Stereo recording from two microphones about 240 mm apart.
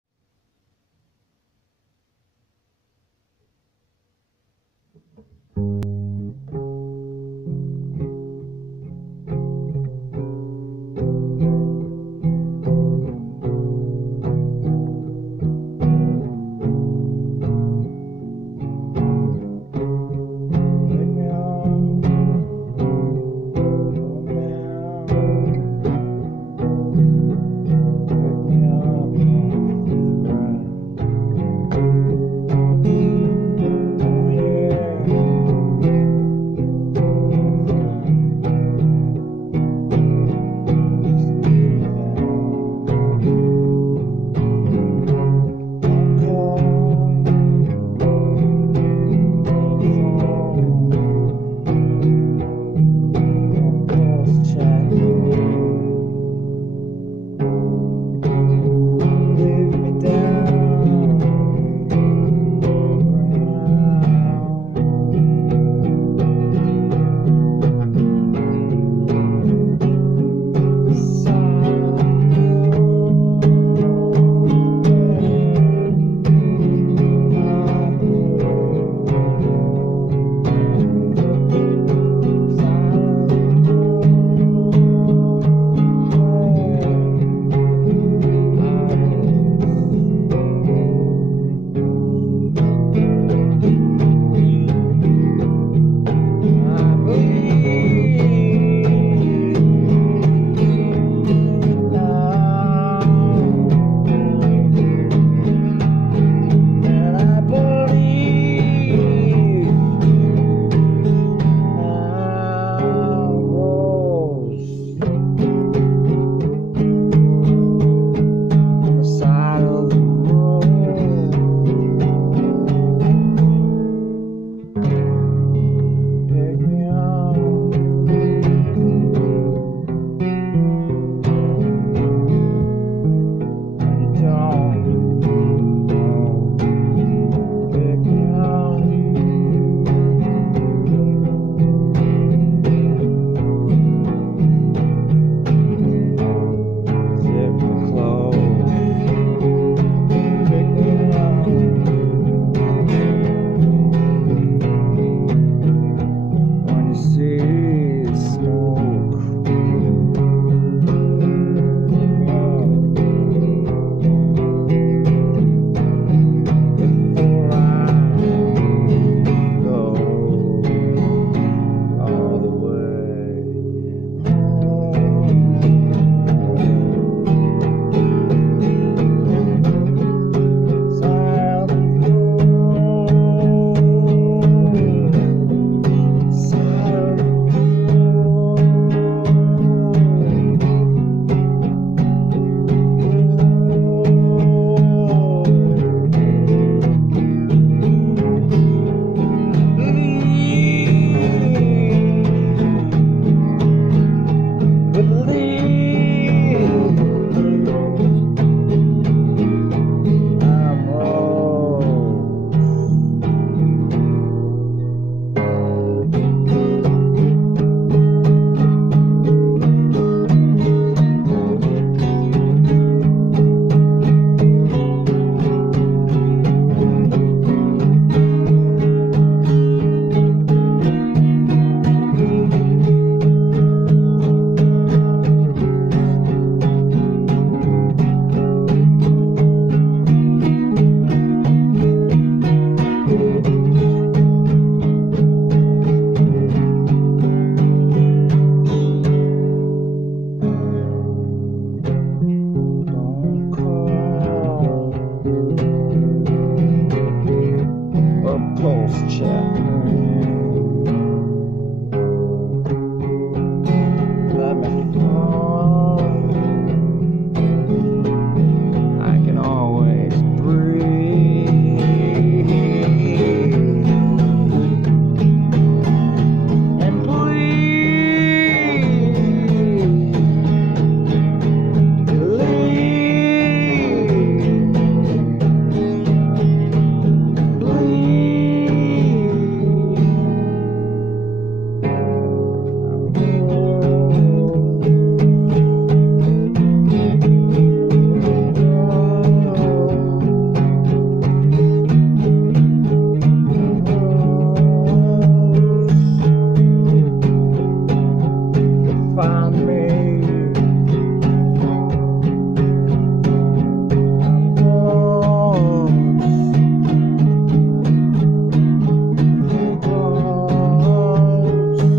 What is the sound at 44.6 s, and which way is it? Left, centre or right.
Music, right.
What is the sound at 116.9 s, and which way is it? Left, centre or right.
Music, right.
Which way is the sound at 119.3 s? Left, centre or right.
Right.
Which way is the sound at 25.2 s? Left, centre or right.
Right.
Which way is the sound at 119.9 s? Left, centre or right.
Right.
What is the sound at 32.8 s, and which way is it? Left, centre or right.
Music, right.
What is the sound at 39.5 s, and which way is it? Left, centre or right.
Music, right.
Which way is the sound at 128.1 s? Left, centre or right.
Right.